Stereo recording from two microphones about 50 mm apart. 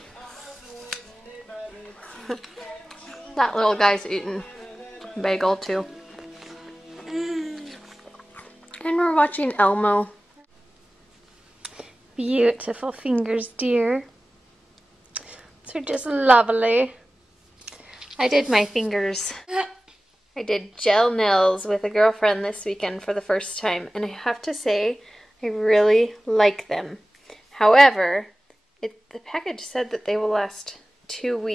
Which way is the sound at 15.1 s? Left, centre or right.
Right.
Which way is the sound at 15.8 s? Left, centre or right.
Right.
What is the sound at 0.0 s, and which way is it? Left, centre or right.
Music, centre.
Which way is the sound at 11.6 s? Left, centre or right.
Centre.